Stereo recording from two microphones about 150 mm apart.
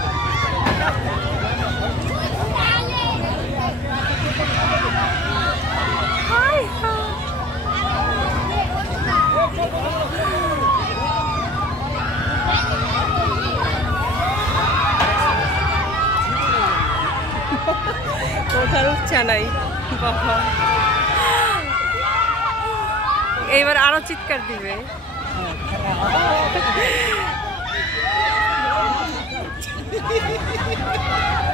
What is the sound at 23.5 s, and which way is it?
Speech, 10° left (ahead or behind).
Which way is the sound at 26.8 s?
10° left (ahead or behind).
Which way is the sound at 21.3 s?
10° left (ahead or behind).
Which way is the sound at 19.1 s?
20° left (ahead or behind).